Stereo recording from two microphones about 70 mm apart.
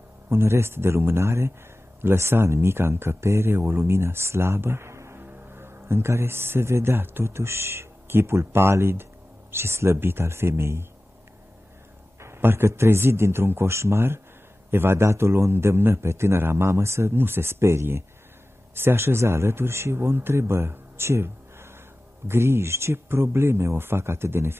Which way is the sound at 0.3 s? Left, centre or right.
Right.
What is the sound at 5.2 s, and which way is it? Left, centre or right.
Speech, right.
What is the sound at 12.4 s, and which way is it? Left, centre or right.
A man's voice, right.